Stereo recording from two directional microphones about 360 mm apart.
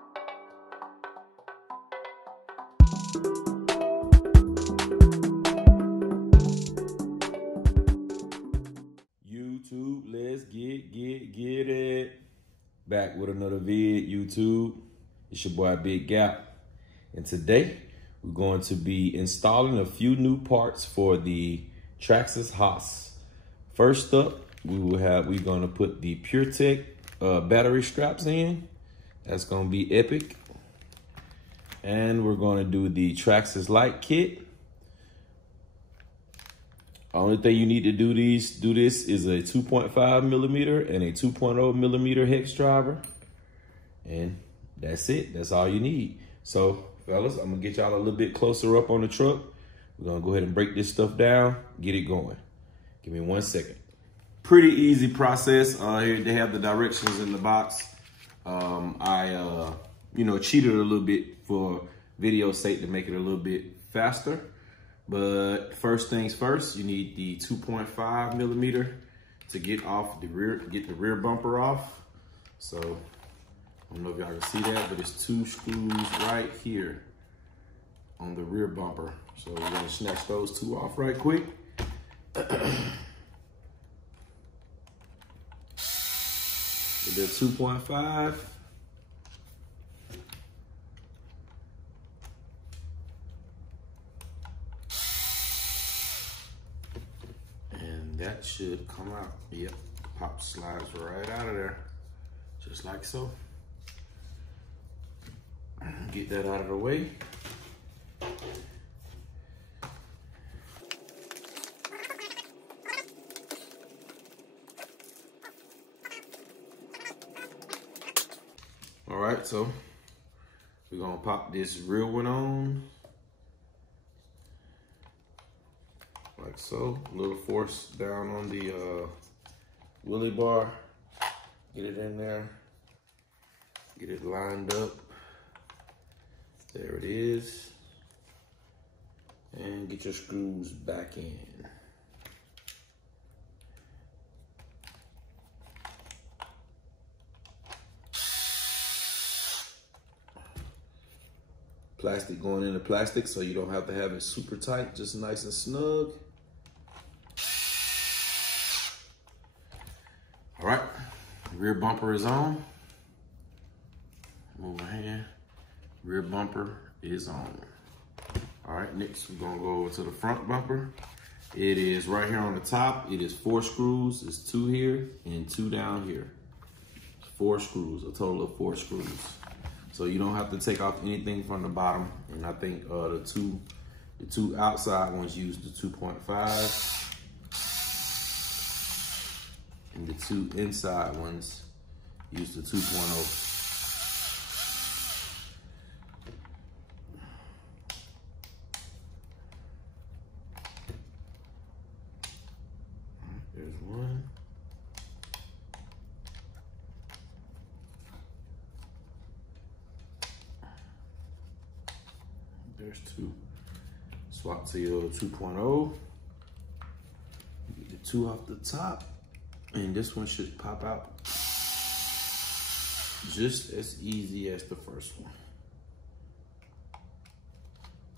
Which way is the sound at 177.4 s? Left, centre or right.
Centre.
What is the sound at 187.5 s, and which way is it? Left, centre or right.
Drill, centre.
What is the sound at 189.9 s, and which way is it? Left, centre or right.
Speech, centre.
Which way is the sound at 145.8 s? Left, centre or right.
Centre.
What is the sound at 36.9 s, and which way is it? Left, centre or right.
Speech, right.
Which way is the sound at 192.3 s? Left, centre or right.
Centre.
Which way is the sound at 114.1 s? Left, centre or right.
Centre.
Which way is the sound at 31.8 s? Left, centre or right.
Right.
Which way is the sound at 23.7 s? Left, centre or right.
Right.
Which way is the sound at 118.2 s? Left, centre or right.
Centre.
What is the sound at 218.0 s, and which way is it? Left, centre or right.
Speech, centre.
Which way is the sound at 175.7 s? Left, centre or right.
Centre.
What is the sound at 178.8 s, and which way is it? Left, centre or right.
Speech, centre.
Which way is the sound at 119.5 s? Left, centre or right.
Centre.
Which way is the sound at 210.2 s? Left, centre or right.
Centre.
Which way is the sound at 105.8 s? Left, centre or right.
Centre.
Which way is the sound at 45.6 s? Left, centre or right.
Centre.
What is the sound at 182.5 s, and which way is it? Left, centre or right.
Speech, centre.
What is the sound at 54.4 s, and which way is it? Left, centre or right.
Speech, centre.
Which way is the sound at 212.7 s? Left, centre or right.
Centre.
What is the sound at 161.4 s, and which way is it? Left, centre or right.
Speech, centre.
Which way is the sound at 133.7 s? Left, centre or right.
Centre.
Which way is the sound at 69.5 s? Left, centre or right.
Centre.